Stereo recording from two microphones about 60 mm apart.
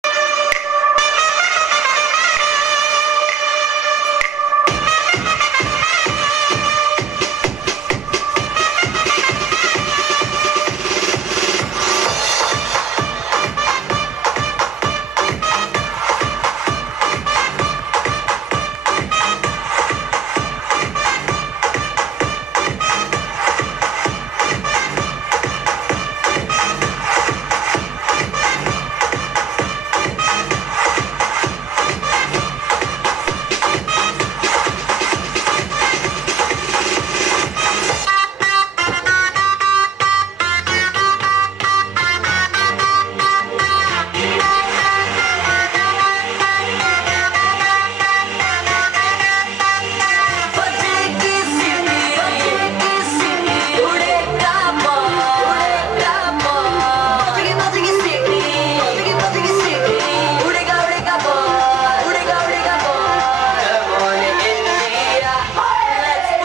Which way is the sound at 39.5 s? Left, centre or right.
Centre.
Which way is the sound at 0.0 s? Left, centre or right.
Centre.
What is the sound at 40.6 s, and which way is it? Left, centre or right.
Music, centre.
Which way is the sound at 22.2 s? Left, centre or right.
Centre.